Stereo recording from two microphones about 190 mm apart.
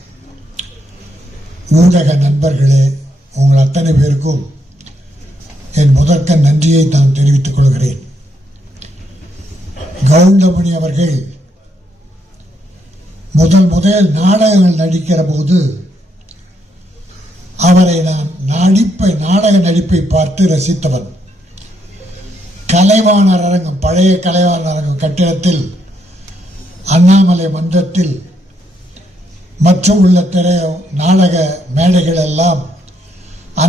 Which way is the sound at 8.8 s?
35° right (ahead or behind).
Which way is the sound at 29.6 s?
35° right (ahead or behind).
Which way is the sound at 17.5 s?
35° right (ahead or behind).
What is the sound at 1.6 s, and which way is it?
A man's voice, 35° right (ahead or behind).